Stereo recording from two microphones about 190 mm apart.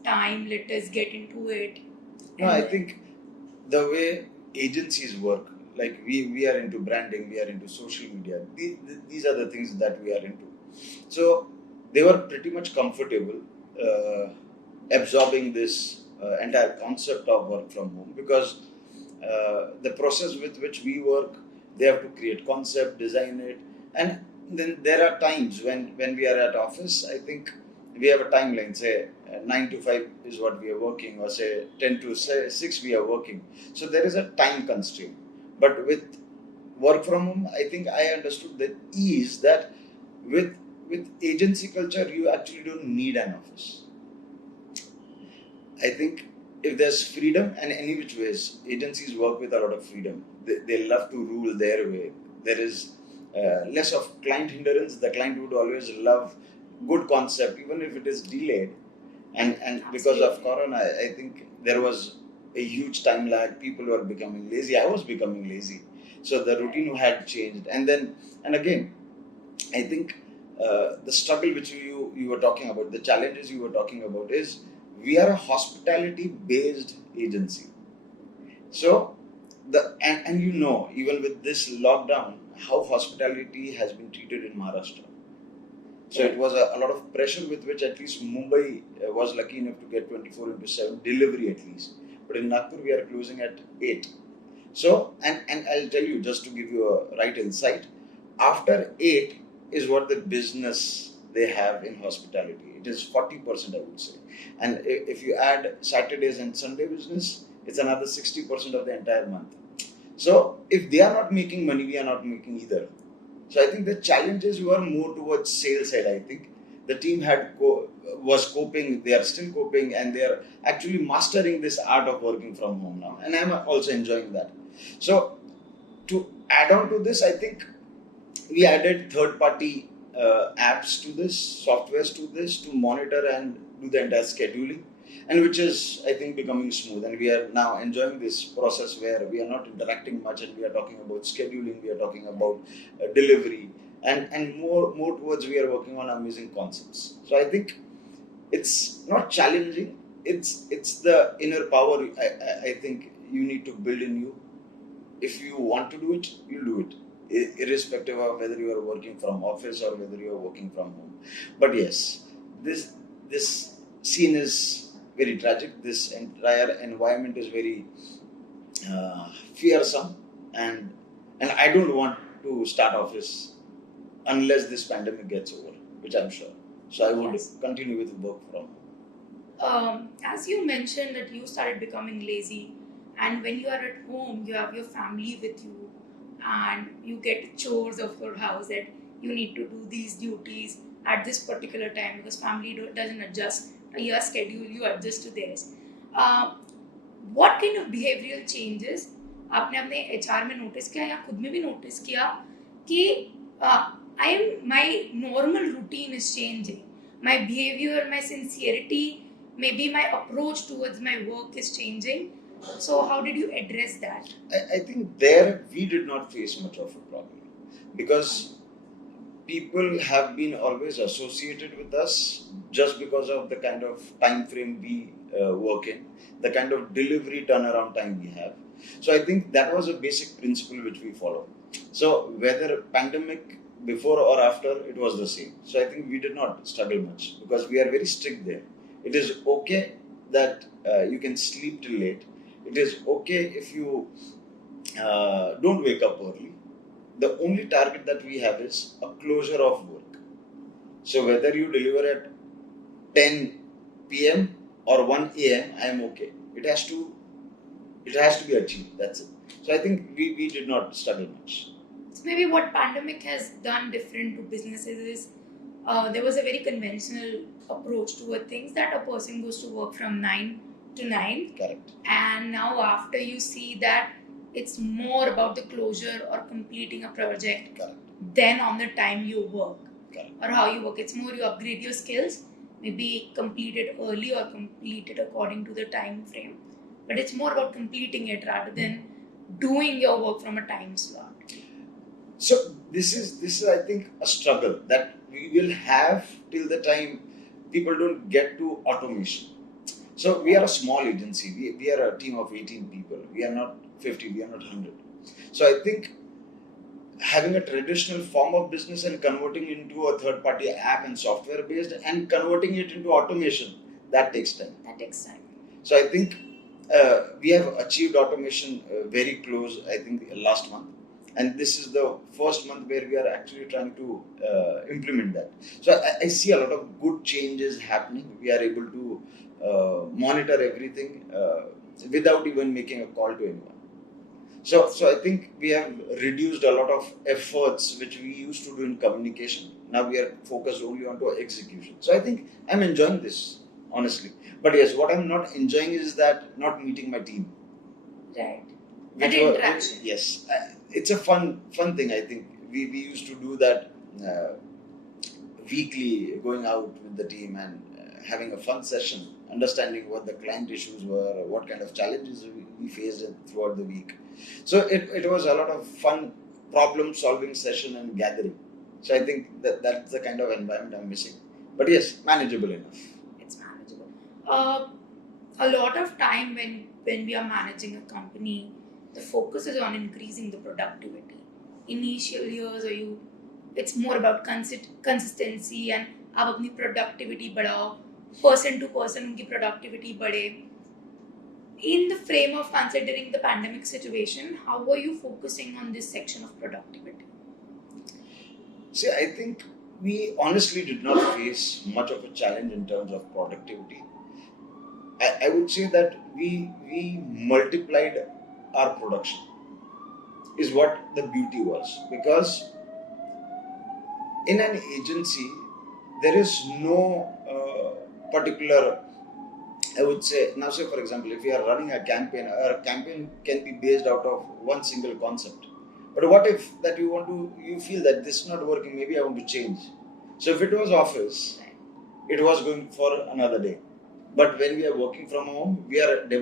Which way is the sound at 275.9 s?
50° left (ahead or behind).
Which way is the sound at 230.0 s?
45° left (ahead or behind).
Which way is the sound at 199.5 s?
50° left (ahead or behind).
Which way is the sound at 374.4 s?
45° left (ahead or behind).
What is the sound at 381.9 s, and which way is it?
A woman's voice, 50° left (ahead or behind).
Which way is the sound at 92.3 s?
45° left (ahead or behind).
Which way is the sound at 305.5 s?
45° left (ahead or behind).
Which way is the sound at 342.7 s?
45° left (ahead or behind).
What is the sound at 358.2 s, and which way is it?
A man's voice, 45° left (ahead or behind).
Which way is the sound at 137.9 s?
45° left (ahead or behind).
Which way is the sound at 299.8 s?
50° left (ahead or behind).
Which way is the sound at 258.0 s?
45° left (ahead or behind).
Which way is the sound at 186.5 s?
50° left (ahead or behind).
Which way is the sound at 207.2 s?
45° left (ahead or behind).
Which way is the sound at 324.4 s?
45° left (ahead or behind).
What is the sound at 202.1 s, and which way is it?
A woman's voice, 55° left (ahead or behind).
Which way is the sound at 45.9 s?
40° left (ahead or behind).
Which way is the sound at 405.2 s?
45° left (ahead or behind).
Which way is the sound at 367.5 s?
45° left (ahead or behind).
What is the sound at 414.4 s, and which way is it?
Speech, 45° left (ahead or behind).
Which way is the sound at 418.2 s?
45° left (ahead or behind).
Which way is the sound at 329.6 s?
45° left (ahead or behind).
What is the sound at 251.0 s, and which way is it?
A man's voice, 50° left (ahead or behind).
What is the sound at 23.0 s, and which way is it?
A man's voice, 45° left (ahead or behind).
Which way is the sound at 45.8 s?
40° left (ahead or behind).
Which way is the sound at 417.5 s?
45° left (ahead or behind).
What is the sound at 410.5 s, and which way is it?
Speech, 50° left (ahead or behind).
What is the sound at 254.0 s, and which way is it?
A man's voice, 45° left (ahead or behind).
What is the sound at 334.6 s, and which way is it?
A man's voice, 45° left (ahead or behind).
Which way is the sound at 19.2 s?
45° left (ahead or behind).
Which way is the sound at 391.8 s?
45° left (ahead or behind).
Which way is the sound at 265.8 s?
50° left (ahead or behind).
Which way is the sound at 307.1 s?
45° left (ahead or behind).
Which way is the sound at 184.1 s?
45° left (ahead or behind).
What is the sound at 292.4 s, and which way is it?
Speech, 45° left (ahead or behind).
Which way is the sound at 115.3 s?
45° left (ahead or behind).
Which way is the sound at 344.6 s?
45° left (ahead or behind).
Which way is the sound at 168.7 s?
45° left (ahead or behind).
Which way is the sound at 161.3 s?
45° left (ahead or behind).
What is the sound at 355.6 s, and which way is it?
A man's voice, 45° left (ahead or behind).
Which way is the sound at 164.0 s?
40° left (ahead or behind).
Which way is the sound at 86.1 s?
45° left (ahead or behind).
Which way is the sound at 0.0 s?
50° left (ahead or behind).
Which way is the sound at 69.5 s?
45° left (ahead or behind).